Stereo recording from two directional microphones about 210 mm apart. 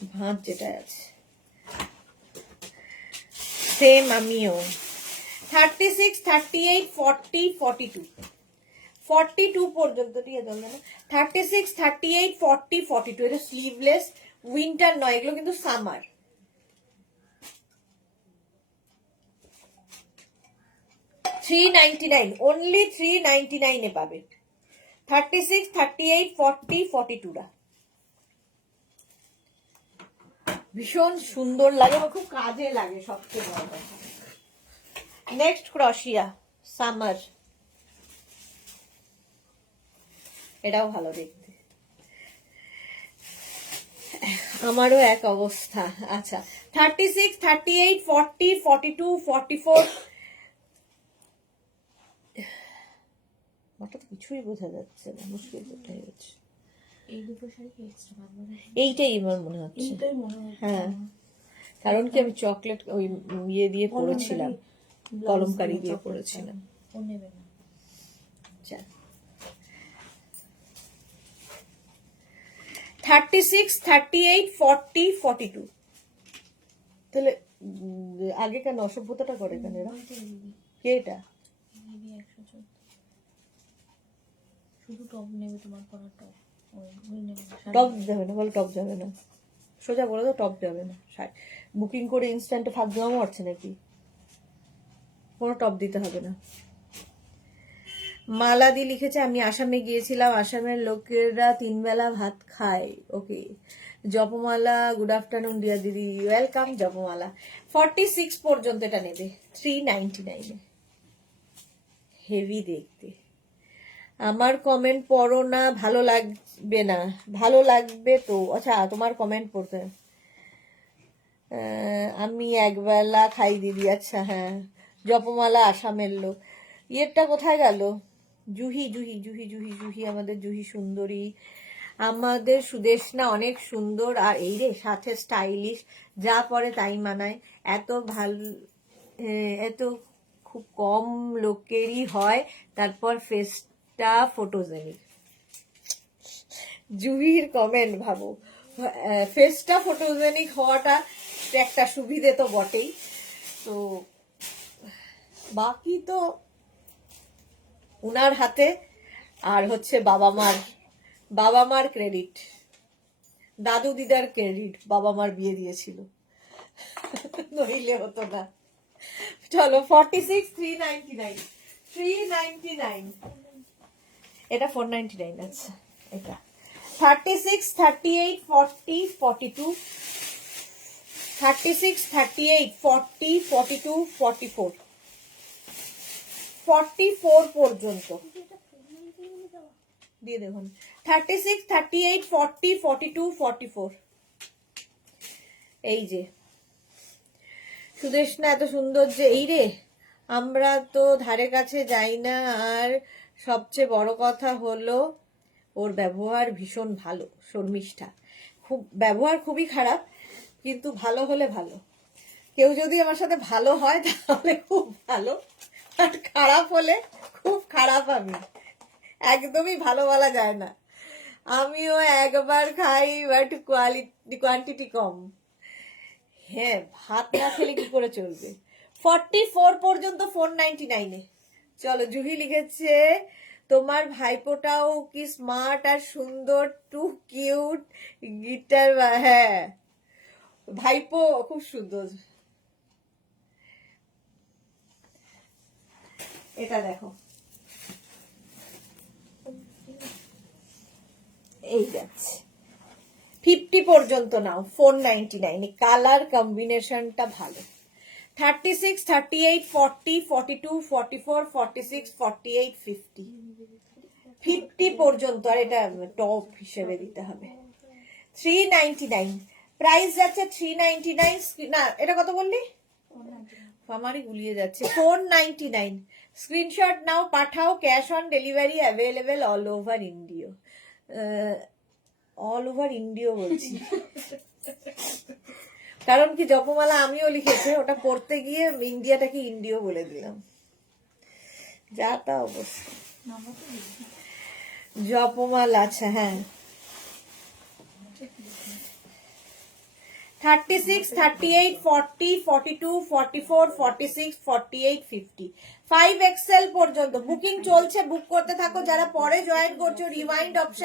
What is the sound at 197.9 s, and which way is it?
A woman's voice, 20° right (ahead or behind).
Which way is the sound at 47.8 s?
15° right (ahead or behind).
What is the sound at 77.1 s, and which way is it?
Speech, 15° right (ahead or behind).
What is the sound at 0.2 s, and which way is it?
Speech, 10° right (ahead or behind).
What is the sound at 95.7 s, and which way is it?
A woman's voice, 15° right (ahead or behind).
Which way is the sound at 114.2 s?
15° right (ahead or behind).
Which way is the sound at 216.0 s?
15° right (ahead or behind).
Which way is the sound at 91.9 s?
15° right (ahead or behind).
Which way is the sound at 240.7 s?
15° right (ahead or behind).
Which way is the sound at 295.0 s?
15° right (ahead or behind).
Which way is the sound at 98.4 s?
15° right (ahead or behind).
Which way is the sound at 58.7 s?
20° right (ahead or behind).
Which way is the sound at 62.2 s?
20° right (ahead or behind).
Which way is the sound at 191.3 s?
15° right (ahead or behind).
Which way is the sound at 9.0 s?
15° right (ahead or behind).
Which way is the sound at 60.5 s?
20° right (ahead or behind).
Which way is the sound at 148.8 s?
20° right (ahead or behind).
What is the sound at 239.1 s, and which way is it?
Speech, 15° right (ahead or behind).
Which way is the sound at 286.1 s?
15° right (ahead or behind).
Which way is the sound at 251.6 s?
10° right (ahead or behind).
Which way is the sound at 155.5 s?
15° right (ahead or behind).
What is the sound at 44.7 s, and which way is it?
A woman's voice, 15° right (ahead or behind).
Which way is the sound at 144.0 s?
10° right (ahead or behind).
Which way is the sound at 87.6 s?
15° right (ahead or behind).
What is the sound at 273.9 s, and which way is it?
A woman's voice, 15° right (ahead or behind).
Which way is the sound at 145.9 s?
20° right (ahead or behind).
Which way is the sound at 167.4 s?
20° right (ahead or behind).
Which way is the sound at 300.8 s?
15° right (ahead or behind).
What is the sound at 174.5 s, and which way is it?
A woman's voice, 5° left (ahead or behind).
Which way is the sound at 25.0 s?
10° right (ahead or behind).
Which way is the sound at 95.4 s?
15° right (ahead or behind).